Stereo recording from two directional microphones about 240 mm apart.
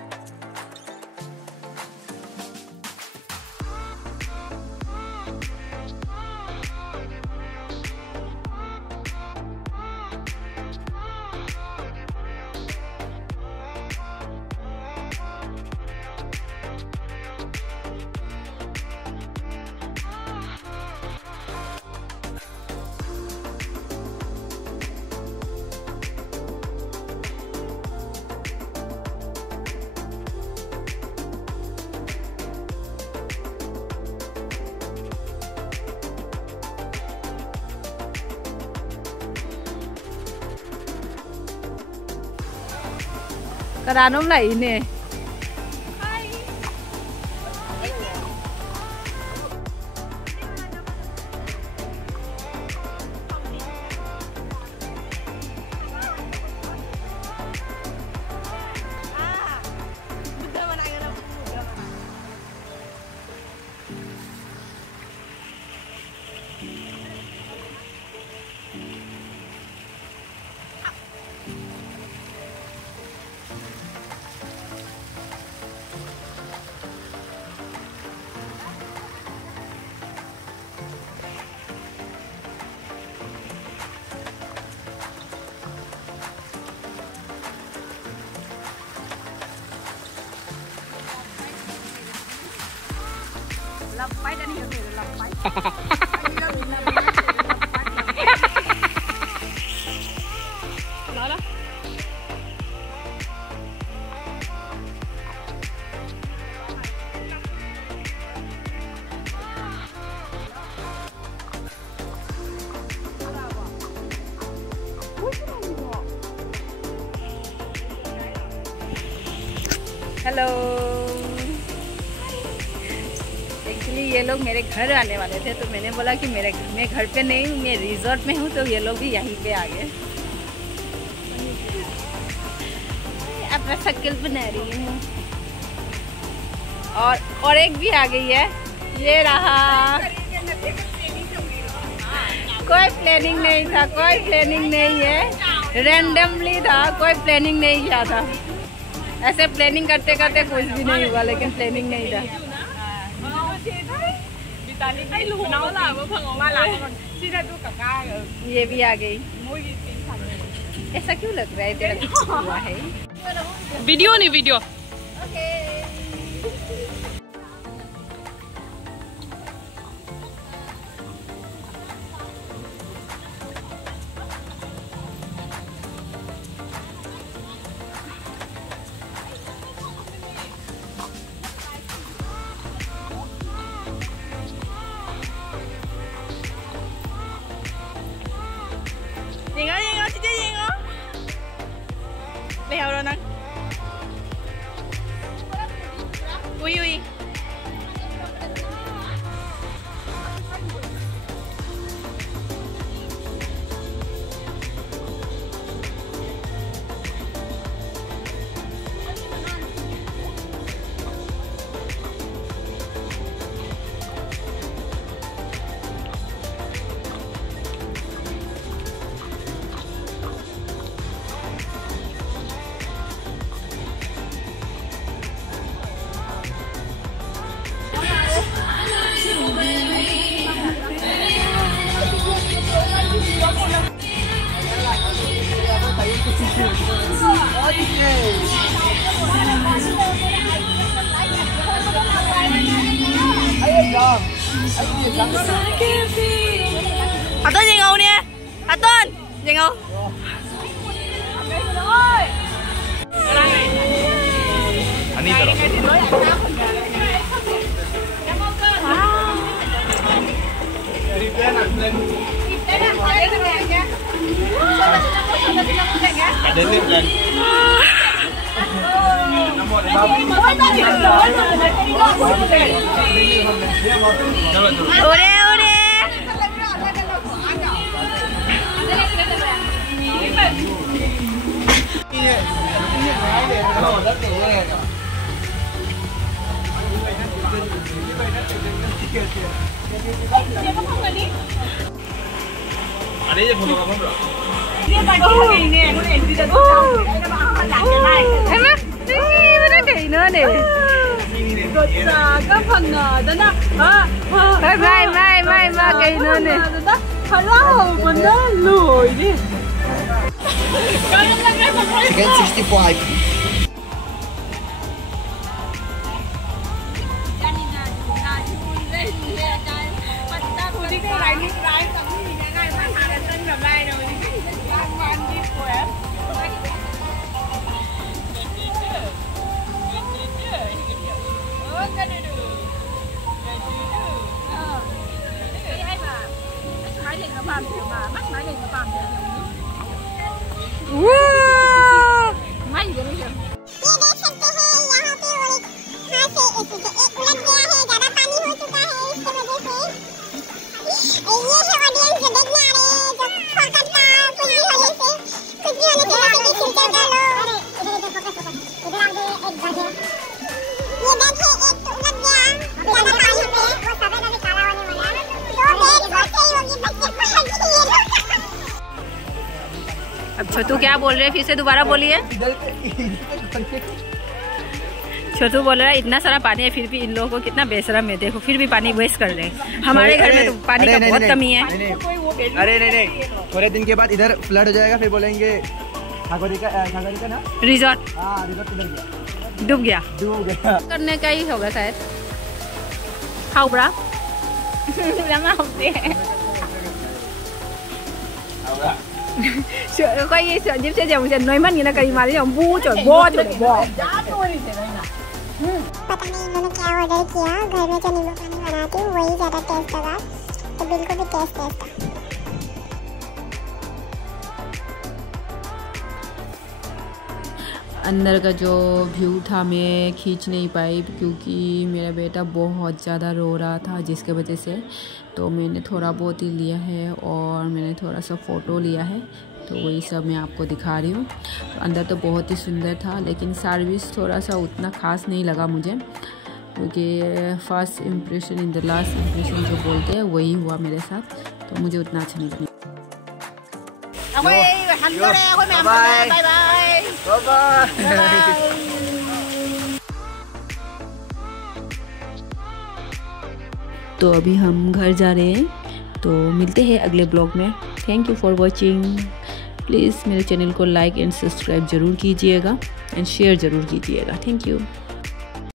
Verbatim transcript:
Đàn ông này nè. Lepai dan hiu hiu lepai. Nói đó. Hello. Actually ये लोग मेरे घर आने वाले थे तो मैंने बोला कि मेरे मैं घर पे नहीं हूँ, मैं रिजॉर्ट में हूँ, तो ये लोग भी यहीं पे आ गए। अपना शक्ल बना रही हूँ और और एक भी आ गई है, ये रहा। कोई प्लानिंग नहीं था, कोई प्लानिंग नहीं है, रैंडमली था, कोई प्लानिंग नहीं किया था। ऐसे प्लानिंग करते करते कुछ भी नहीं हुआ, लेकिन प्लानिंग नहीं था। ये भी आ गई। ऐसा क्यों लग रहा है तेरा कुछ हुआ है? वीडियो नहीं video. Nhìn ơi, nhìn ơi, chị chơi nhìn ơi. Leo rồi nè. Ui ui. Hà Tôn nhìn ngầu nè, Hà Tôn nhìn ngầu. Anh đi từ đâu? Đi lên ăn lên. Đi lên ăn lên cái này nhá. Phải đến lên lên. Udah udah. Ada je foto kamu bro. Dia pakai ini, aku entry dah tahu. Ada apa nak naik? Emang ni mana kayak ni? Gocah, kapan nak? Dana, ah, bye bye bye bye bye kayak ni. Dana, kalau mana lu ini? Chicken sixty-five. Wow, main je ni. ये देख सकते हैं यहाँ पे और एक हाथ से एक उलट गया है, ज़्यादा पानी हो चुका है इसकी वजह से। ये है ऑडियंस जो देखने आ रहे हैं, जो कोलकाता कुछ भी होने से कुछ भी होने से आगे खींचे डालो। इधर इधर फोकस फोकस इधर आगे एक गड्ढा। ये देखिए एक तो उलट गया, ज़्यादा पानी में वो सफेद और काला होने वाला। तो देर बहुत सही होगी बच्चे को लगी ये। अब छोटू क्या बोल रहे हैं, फिर से दोबारा बोलिए। छोटू बोल रहा है इतना सारा पानी है फिर भी इन लोगों को कितना बेशरम है, देखो फिर भी पानी वेस्ट कर रहे हैं। हमारे घर में तो पानी का बहुत कमी है। अरे नहीं नहीं, थोड़े दिन के बाद इधर फ्लड हो जाएगा, फिर बोलेंगे सागरिका सागरिका ना रिजॉर्ट। हाँ रिजॉर्ट किधर गया? डूब गया। डूब गया करने का ही होगा शायद। खाओ बड़ा sợ coi như sợ giúp xe chồng dần nói mắt như là cây mà thấy không bu trời bo trời bo पता नहीं मैंने क्या ऑर्डर किया, घर में जो नींबू पानी बनाती हूँ वही ज़्यादा टेस्ट लगा, तो बिल्कुल भी टेस्ट टेस्ट था। अंदर का जो व्यू था मैं खींच नहीं पाई क्योंकि मेरा बेटा बहुत ज़्यादा रो रहा था, जिसके वजह से तो मैंने थोड़ा बहुत ही लिया है और मैंने थोड़ा सा फ़ोटो लिया है, तो वही सब मैं आपको दिखा रही हूँ। तो अंदर तो बहुत ही सुंदर था, लेकिन सर्विस थोड़ा सा उतना ख़ास नहीं लगा मुझे, क्योंकि first impression in the last impression जो बोलते हैं वही हुआ मेरे साथ, तो मुझे उतना अच्छा नहीं लगा। Bye bye bye. तो अभी हम घर जा रहे हैं, तो मिलते हैं अगले ब्लॉग में। Thank you for watching. Please मेरे चैनल को लाइक एंड सब्सक्राइब ज़रूर कीजिएगा एंड शेयर ज़रूर कीजिएगा। Thank you.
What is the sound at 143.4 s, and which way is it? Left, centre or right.
A woman's voice, centre.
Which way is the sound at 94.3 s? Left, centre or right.
Centre.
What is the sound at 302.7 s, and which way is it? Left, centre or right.
Music, centre.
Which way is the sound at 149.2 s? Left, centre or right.
Centre.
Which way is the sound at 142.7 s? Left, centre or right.
Centre.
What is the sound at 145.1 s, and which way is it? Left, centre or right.
Speech, centre.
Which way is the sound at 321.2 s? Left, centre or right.
Centre.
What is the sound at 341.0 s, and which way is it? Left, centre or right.
Cat, centre.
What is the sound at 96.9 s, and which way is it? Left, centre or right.
Frog, centre.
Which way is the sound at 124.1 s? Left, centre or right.
Centre.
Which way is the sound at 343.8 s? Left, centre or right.
Centre.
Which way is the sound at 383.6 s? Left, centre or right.
Right.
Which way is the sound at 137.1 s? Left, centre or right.
Centre.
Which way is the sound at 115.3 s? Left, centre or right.
Centre.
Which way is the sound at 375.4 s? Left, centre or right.
Centre.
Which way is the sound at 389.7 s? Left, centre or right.
Centre.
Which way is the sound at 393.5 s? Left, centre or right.
Centre.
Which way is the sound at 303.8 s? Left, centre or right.
Centre.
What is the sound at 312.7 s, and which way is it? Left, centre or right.
Speech, right.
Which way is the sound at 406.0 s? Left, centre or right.
Centre.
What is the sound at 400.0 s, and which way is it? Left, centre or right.
Speech, centre.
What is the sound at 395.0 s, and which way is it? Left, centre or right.
Speech, centre.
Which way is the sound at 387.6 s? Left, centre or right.
Centre.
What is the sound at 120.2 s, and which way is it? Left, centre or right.
Speech, centre.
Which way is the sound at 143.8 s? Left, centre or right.
Left.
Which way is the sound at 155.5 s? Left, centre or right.
Centre.